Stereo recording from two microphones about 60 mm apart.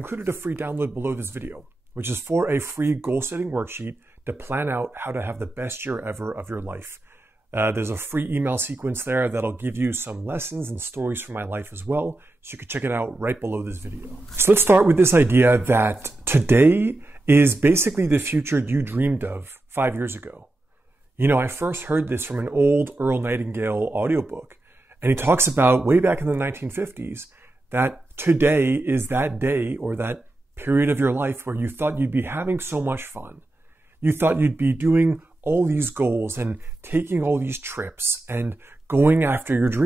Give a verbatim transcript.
included a free download below this video, which is for a free goal-setting worksheet to plan out how to have the best year ever of your life. Uh, there's a free email sequence there that'll give you some lessons and stories from my life as well, so you can check it out right below this video. So let's start with this idea that today is basically the future you dreamed of five years ago. You know, I first heard this from an old Earl Nightingale audiobook, and he talks about way back in the nineteen fifties that today is that day or that period of your life where you thought you'd be having so much fun. You thought you'd be doing all these goals and taking all these trips and going after your dreams.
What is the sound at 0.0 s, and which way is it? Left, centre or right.
Speech, right.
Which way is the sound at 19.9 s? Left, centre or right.
Right.